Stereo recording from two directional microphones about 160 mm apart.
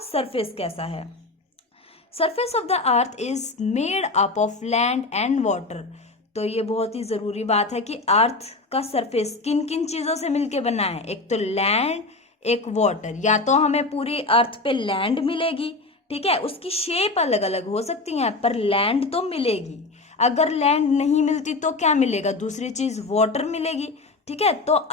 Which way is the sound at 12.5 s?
45° left (ahead or behind).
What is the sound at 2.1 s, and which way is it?
A woman's voice, 35° left (ahead or behind).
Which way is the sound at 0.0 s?
40° left (ahead or behind).